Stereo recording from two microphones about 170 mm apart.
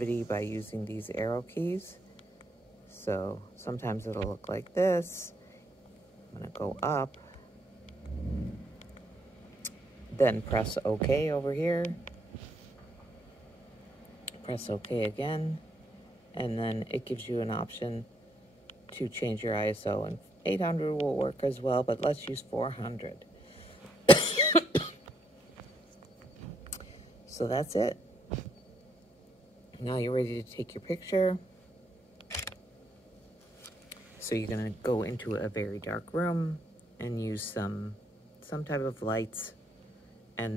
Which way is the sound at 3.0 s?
15° left (ahead or behind).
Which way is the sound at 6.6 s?
15° left (ahead or behind).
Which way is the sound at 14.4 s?
35° left (ahead or behind).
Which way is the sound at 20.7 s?
30° left (ahead or behind).